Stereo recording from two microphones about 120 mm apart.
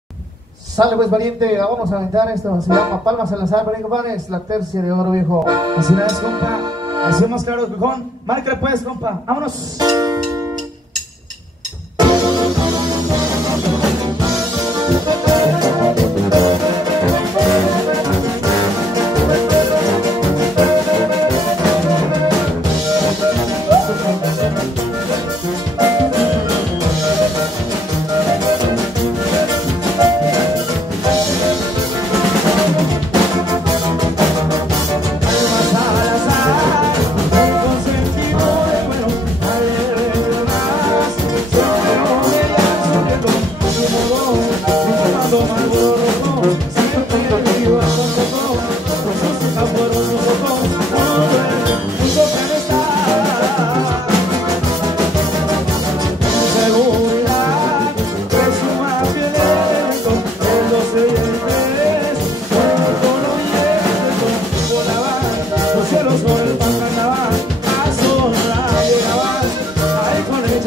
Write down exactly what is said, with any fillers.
Sale pues valiente, la vamos a aventar esto, se llama Palmas al azar, pero compadre, es la tercia de oro, viejo. Así es, compa, así más claro, cojón. Márcale pues, compa, vámonos.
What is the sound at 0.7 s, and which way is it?
Speech, 30° right (ahead or behind).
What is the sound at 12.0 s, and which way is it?
Music, 35° right (ahead or behind).